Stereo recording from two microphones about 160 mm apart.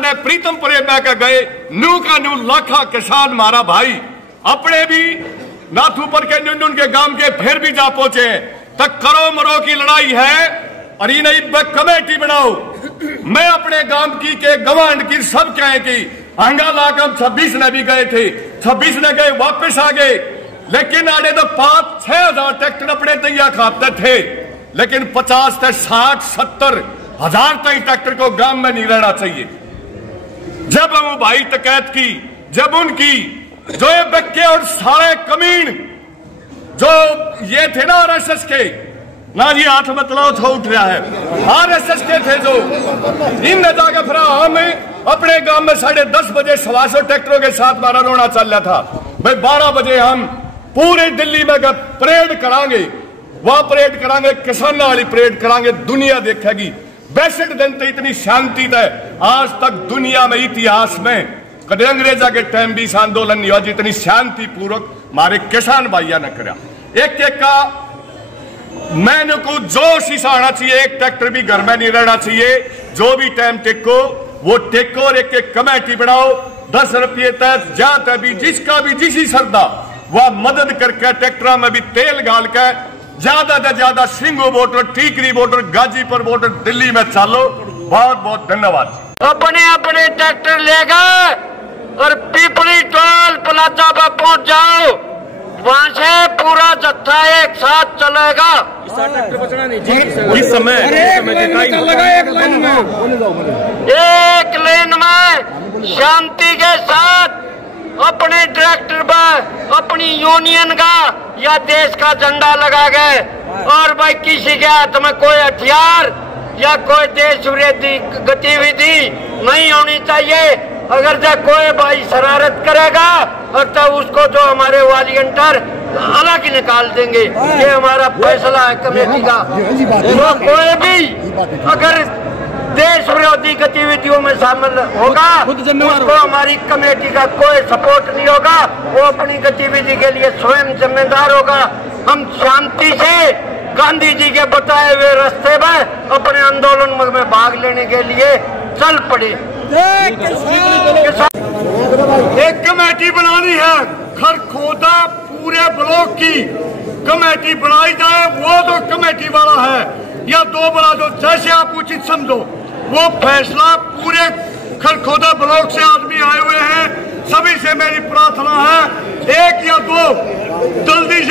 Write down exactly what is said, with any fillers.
प्रीतमपुरे बह गए नू का नू लाखा किसान मारा भाई अपने भी नाथूपुर के नुन के गांव के फिर भी जा पहुंचे तक करो मरो की लड़ाई है और ये नई कमेटी बनाओ। मैं अपने गांव की के गवांड की सब कहे की हंगा लाकर छब्बीस ने भी गए थे, छब्बीस ने गए वापस आ गए, लेकिन आने तो पांच छह हजार ट्रैक्टर अपने तैयार खाते थे, लेकिन पचास से साठ सत्तर हजार तक ट्रैक्टर को गांव में नहीं रहना चाहिए। जब वो भाई तकैत की, जब उनकी जो ये बक्के और सारे कमीन जो ये थे ना आरएसएस के, ना ये हाथ मतलाओ था उठ रहा है, आरएसएस के थे जो इन जाकर फिर हमें अपने गांव में साढ़े दस बजे सवा सौ ट्रैक्टरों के साथ मारा रोना चल रहा था। भाई बारह बजे हम पूरे दिल्ली में परेड करांगे, वहां परेड करांगे, किसानों वाली परेड करांगे, दुनिया देखेगी। बैसठ दिन तो इतनी शांति है, आज तक दुनिया में इतिहास में कदे अंग्रेजा के टाइम भी इस आंदोलन नहीं हुआ जितनी शांति पूर्वक हमारे किसान भाइया ने करा। एक एक का मैंने को जोश ही आना चाहिए, एक ट्रैक्टर भी घर में नहीं रहना चाहिए। जो भी टाइम टेको वो टेको और एक एक कमेटी बनाओ, दस रुपये तक जाता भी जिसका भी जिसी श्रद्धा वह मदद करके ट्रैक्टर में भी तेल गाल कर ज्यादा से ज्यादा सिंगो voter, Tikri voter, Ghazipur voter Delhi में चालो। बहुत बहुत धन्यवाद। अपने अपने ट्रैक्टर लेकर और पिपली टोल प्लाजा पर पहुंच जाओ, वहां से पूरा जत्था एक साथ चलेगा। इस समय एक लेन में शांति के साथ अपने ट्रैक्टर पर अपनी यूनियन का या देश का झंडा लगा गए, और भाई किसी के हाथ में कोई हथियार या कोई देश विरोधी गतिविधि नहीं होनी चाहिए। अगर जब कोई भाई शरारत करेगा और तब तो उसको जो हमारे वॉलंटियर अलग ही निकाल देंगे, ये हमारा फैसला है कमेटी का। तो कोई भी अगर देश विरोधी गतिविधियों में शामिल होगा उसको हमारी कमेटी का कोई सपोर्ट नहीं होगा, वो अपनी गतिविधि के लिए स्वयं जिम्मेदार होगा। हम शांति से गांधी जी के बताए हुए रास्ते में अपने आंदोलन में भाग लेने के लिए चल पड़े। एक कमेटी बनानी है, खरखोदा पूरे ब्लॉक की कमेटी बनाई जाए, वो तो कमेटी वाला है या दो बना दो, जैसे आप उचित समझो। वो फैसला पूरे खरखोदा ब्लॉक से आदमी आए हुए हैं, सभी से मेरी प्रार्थना है एक या दो जल्दी से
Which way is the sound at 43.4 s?
10° left (ahead or behind).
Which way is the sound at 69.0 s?
10° left (ahead or behind).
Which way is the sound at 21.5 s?
10° left (ahead or behind).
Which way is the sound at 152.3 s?
5° left (ahead or behind).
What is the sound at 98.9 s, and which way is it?
A man's voice, 35° right (ahead or behind).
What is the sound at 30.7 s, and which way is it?
A man's voice, 10° left (ahead or behind).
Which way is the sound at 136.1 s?
10° right (ahead or behind).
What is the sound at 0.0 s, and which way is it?
A man's voice, 5° left (ahead or behind).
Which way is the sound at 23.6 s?
10° left (ahead or behind).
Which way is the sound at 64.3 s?
10° left (ahead or behind).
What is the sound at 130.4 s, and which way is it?
A man's voice, 5° right (ahead or behind).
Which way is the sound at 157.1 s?
10° left (ahead or behind).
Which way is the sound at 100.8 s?
75° left (ahead or behind).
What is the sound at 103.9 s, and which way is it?
A man's voice, 10° left (ahead or behind).